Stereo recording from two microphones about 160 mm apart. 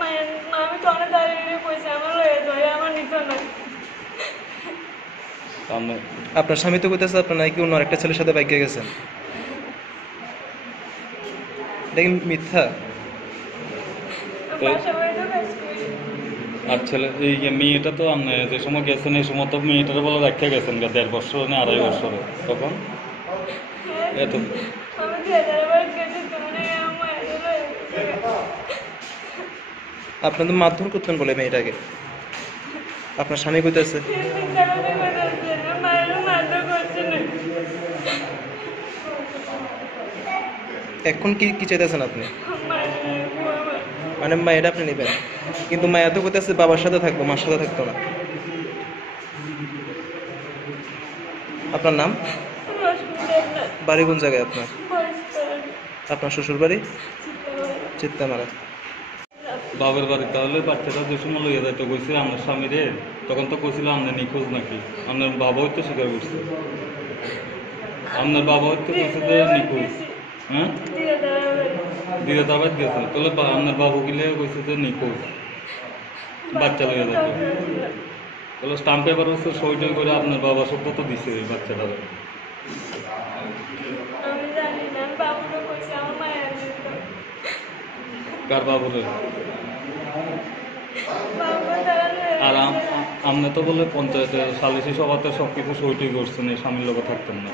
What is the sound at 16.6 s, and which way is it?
A man's voice, 50° left (ahead or behind).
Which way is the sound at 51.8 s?
5° left (ahead or behind).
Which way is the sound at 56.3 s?
5° left (ahead or behind).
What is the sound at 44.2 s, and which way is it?
A man's voice, 5° left (ahead or behind).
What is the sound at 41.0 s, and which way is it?
A man's voice, 5° left (ahead or behind).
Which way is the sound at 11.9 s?
5° left (ahead or behind).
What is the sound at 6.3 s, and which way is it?
A man's voice, 5° left (ahead or behind).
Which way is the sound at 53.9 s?
5° left (ahead or behind).